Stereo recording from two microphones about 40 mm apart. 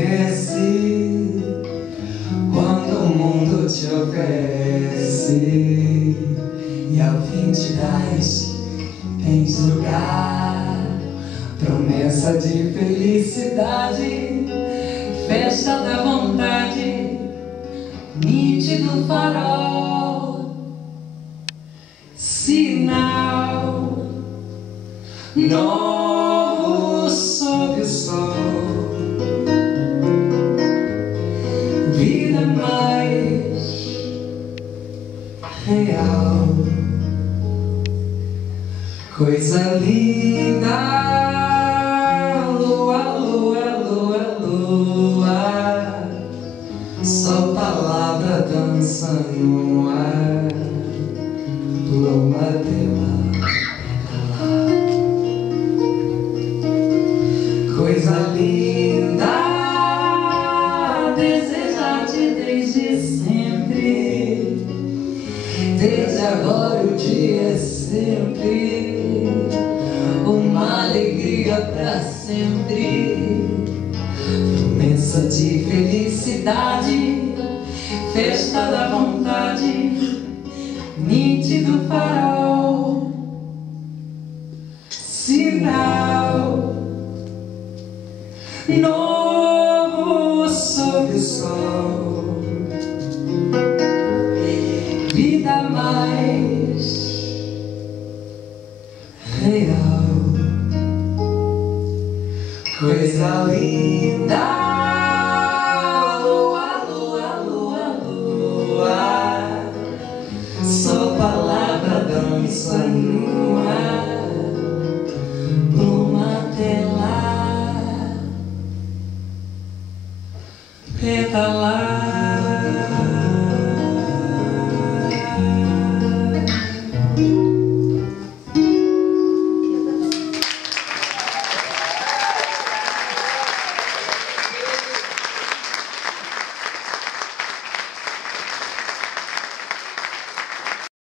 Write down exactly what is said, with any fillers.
Quando o mundo te oferece e ao fim te dás, tens lugar, promessa de felicidade, festa da vontade, nítido farol, sinal novo sob o sol. Vida mais real, coisa linda, lua, lua, lua, lua, só palavra dança no ar, lua dela, coisa linda. Desde agora o dia é sempre uma alegria pra sempre, promessa de felicidade, festa da vontade, nítido farol, sinal novo sob o sol. Vida mais real, coisa linda, lua, lua, lua, lua, só palavra dança no ar, pluma tela, petalar.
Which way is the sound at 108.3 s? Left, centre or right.
Centre.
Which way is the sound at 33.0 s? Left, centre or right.
Centre.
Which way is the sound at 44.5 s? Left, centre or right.
Centre.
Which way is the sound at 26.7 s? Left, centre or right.
Centre.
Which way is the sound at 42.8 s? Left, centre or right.
Centre.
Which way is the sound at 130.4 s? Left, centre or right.
Left.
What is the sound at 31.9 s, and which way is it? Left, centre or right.
Music, right.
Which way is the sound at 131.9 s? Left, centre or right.
Centre.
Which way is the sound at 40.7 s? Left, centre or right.
Centre.